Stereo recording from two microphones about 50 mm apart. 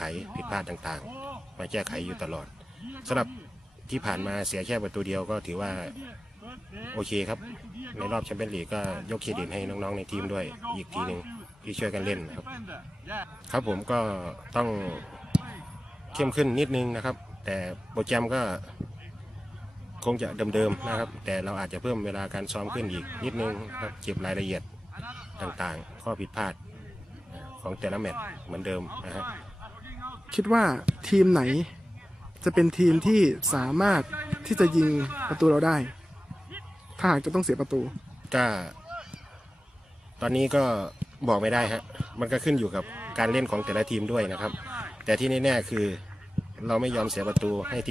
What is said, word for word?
ไขผิดพลาดต่างๆมาแก้ไขอยู่ตลอดสำหรับที่ผ่านมาเสียแค่ประตูเดียวก็ถือว่าโอเคครับในรอบแชมเปี้ยนลีกก็ยกเครดิตให้น้องๆในทีมด้วยอีกทีหนึ่งที่ช่วยกันเล่นครับครับผมก็ต้องเข้มขึ้นนิดนึงนะครับแต่โปรแกรมก็คงจะเดิมๆนะครับแต่เราอาจจะเพิ่มเวลาการซ้อมขึ้นอีกนิดนึงครับเก็บรายละเอียดต่างๆข้อผิดพลาดของแต่ละแมตช์เหมือนเดิมนะฮะคิดว่าทีมไหนจะเป็นทีมที่สามารถที่จะยิงประตูเราได้ถ้าหากจะต้องเสียประตูก็ตอนนี้ก็บอกไม่ได้ฮะมันก็ขึ้นอยู่กับการเล่นของแต่ละทีมด้วยนะครับแต่ที่แน่ๆคือเราไม่ยอมเสียประตูให้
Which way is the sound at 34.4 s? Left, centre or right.
Centre.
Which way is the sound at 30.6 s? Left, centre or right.
Centre.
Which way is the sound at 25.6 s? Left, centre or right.
Centre.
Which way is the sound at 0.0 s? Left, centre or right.
Centre.